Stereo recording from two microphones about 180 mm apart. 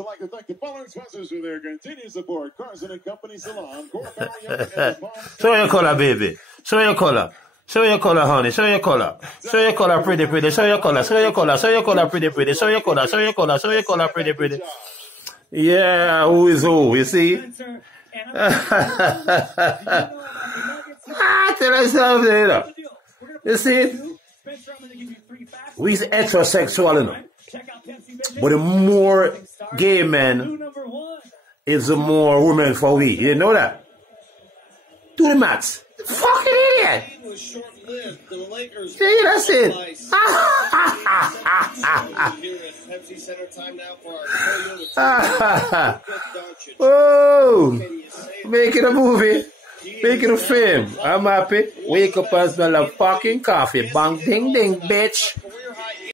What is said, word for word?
I'd like to thank the following sponsors for their continued support. Carson and Company Salon. Show your color, baby. Show your color. Show your color, honey. Show your color. Show your color, pretty, pretty. Show your color. Show your color. Show your color, pretty, pretty. Show your color. Show your color. Show your color, pretty, pretty. Yeah, who is who? You see? Ah, tell us something, you know. You see? We's heterosexual, you know. But the more gay men is the more women for we. You didn't know that? Do the maths. Fucking idiot. See, that's it. Oh, making a movie. Making a film. I'm happy. Wake up and smell of fucking coffee. Bang, ding, ding, bitch.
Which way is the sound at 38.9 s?
20° right (ahead or behind).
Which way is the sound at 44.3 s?
20° right (ahead or behind).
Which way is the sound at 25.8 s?
20° right (ahead or behind).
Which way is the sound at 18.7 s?
10° right (ahead or behind).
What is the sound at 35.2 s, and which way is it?
Speech, 20° right (ahead or behind).